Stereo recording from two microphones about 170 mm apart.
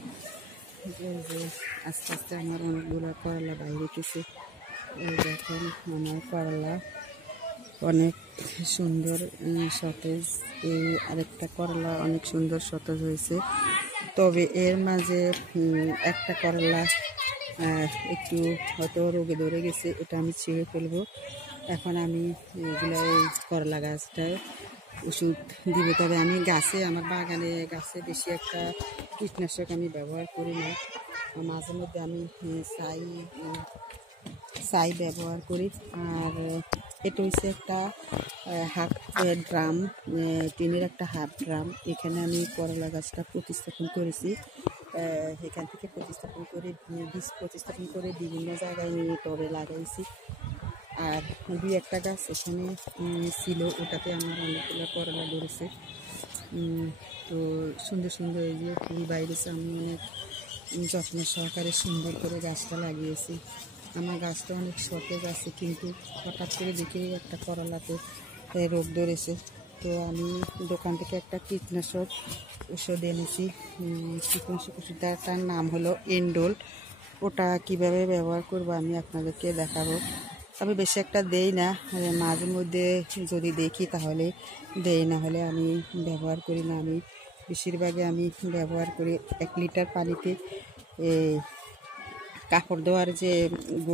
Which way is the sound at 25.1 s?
80° right.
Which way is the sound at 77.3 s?
40° right (ahead or behind).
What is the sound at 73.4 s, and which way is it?
Speech, 80° right.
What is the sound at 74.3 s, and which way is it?
Speech, 45° right (ahead or behind).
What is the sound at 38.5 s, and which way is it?
Speech, 50° right (ahead or behind).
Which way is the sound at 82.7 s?
45° right (ahead or behind).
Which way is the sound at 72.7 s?
70° right (ahead or behind).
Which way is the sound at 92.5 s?
55° right (ahead or behind).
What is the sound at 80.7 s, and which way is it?
Speech, 40° right (ahead or behind).